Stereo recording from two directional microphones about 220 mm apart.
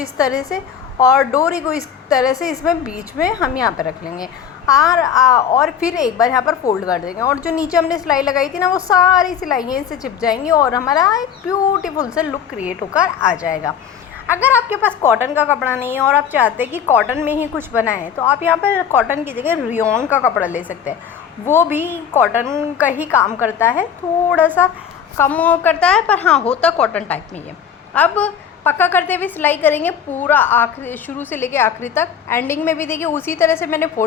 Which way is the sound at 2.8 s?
5° right (ahead or behind).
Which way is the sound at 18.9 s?
10° right (ahead or behind).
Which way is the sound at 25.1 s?
10° left (ahead or behind).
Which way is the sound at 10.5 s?
15° left (ahead or behind).